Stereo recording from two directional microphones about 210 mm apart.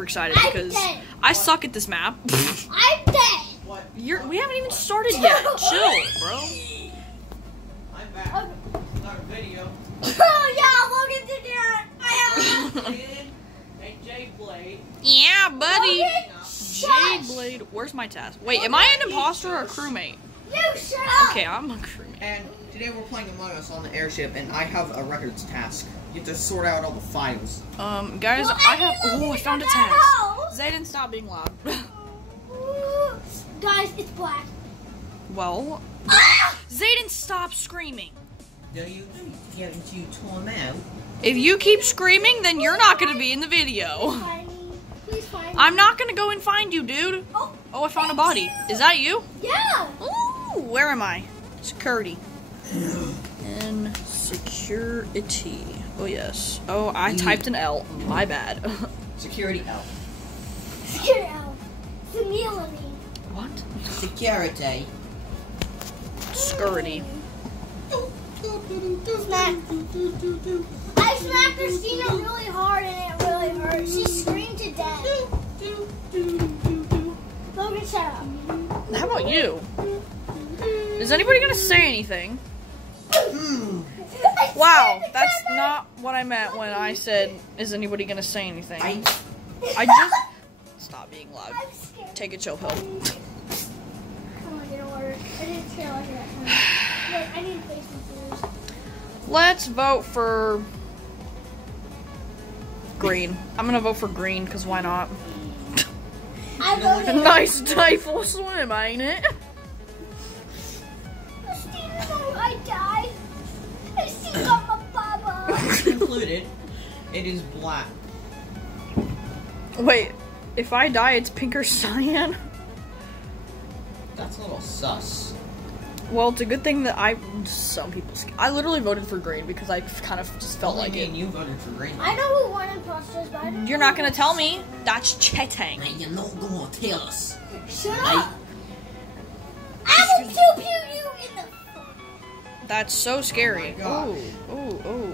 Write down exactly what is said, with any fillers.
excited because I suck at this map. I'm dead. What? You're, we haven't even started yet. Chill, bro. I'm back. Another video. Oh yeah, look at the and Jade Blade. Yeah, buddy. Jade Blade. Where's my task? Wait, am I an imposter or a crewmate? You shut up. Okay, I'm a crewmate. And today we're playing Among Us on the airship, and I have a records task. You have to sort out all the files. Um, guys, well, I have. Oh, I found a task. Zayden, stop being loud. Guys, it's black. Well, ah! Zayden, stop screaming. Do you haven't you torn out? If you keep screaming, then you're not going to be in the video. Please find me. Please find me. I'm not going to go and find you, dude. Oh, oh I found a body. Is that you? Yeah. Ooh, where am I? Security. And security. Oh, yes. Oh, I typed an L. My bad. Security L. Security L. Simility. What? Security. Security. Smack. I smacked Christina really hard and it really hurt. She screamed to death. Logan, shut up. How about you? Is anybody gonna say anything? Wow, that's not what I meant when I said, is anybody gonna say anything? I, I just... Stop being loud. Take a chill pill. Come on, get order. I didn't care like that. Look, I need to face my fears. Let's vote for... green. I'm gonna vote for green, because why not? I voted. Nice Stifle swim, ain't it? I died. I see Mama Baba. Included, it is black. Wait, if I die, it's pink or cyan? That's a little sus. Well, it's a good thing that I. Some people. I literally voted for green because I kind of just felt Only like me it. And you voted for green. I know who won imposters, but I don't You're know not gonna tell me. That's cheating. You're not gonna tell us. Shut up. I will kill you in the. That's so scary. Oh, oh, oh.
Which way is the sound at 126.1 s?
5° left (ahead or behind).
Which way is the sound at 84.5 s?
15° left (ahead or behind).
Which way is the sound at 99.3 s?
Centre (ahead or behind).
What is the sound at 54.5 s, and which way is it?
Speech, 5° left (ahead or behind).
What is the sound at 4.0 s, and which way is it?
Speech, 5° right (ahead or behind).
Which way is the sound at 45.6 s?
5° left (ahead or behind).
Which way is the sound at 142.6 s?
Centre (ahead or behind).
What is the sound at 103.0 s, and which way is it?
A woman's voice, 5° left (ahead or behind).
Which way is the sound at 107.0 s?
5° left (ahead or behind).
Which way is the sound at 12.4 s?
Centre (ahead or behind).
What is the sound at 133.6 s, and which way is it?
A woman's voice, 10° left (ahead or behind).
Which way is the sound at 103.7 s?
5° left (ahead or behind).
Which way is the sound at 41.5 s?
Centre (ahead or behind).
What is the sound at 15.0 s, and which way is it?
Speech, centre (ahead or behind).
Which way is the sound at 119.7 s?
10° left (ahead or behind).